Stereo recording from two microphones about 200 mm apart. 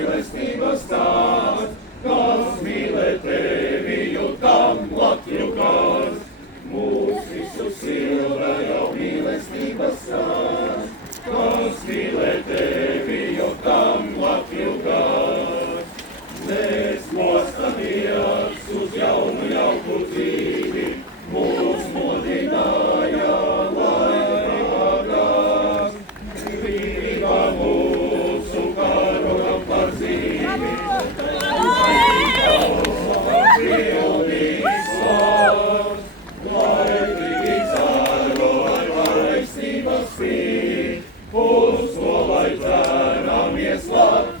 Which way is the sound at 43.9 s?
60° left (ahead or behind).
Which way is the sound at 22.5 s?
60° left (ahead or behind).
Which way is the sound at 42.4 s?
60° left (ahead or behind).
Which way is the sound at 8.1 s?
60° left (ahead or behind).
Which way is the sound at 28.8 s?
50° left (ahead or behind).